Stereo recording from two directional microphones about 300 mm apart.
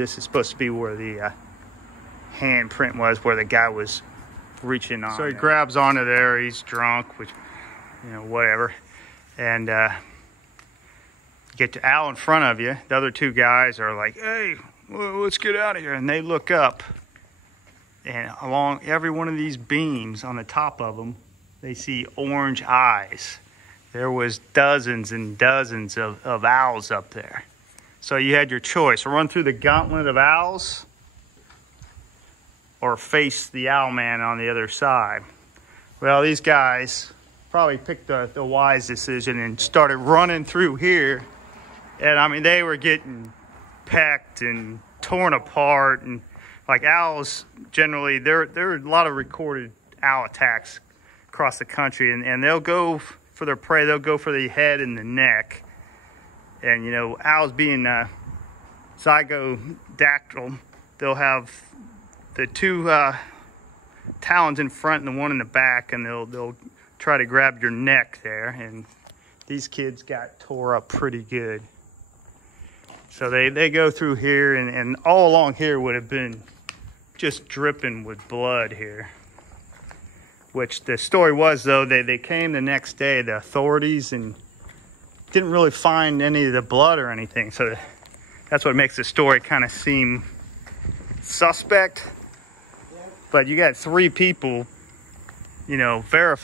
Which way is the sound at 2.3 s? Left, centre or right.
Centre.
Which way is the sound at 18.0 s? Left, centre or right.
Centre.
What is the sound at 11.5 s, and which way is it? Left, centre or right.
Speech, centre.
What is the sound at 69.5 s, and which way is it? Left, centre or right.
Speech, centre.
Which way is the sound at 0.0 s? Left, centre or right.
Centre.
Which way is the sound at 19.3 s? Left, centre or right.
Centre.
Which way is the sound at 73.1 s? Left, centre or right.
Centre.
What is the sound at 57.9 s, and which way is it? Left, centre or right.
Speech, centre.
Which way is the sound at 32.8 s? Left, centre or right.
Centre.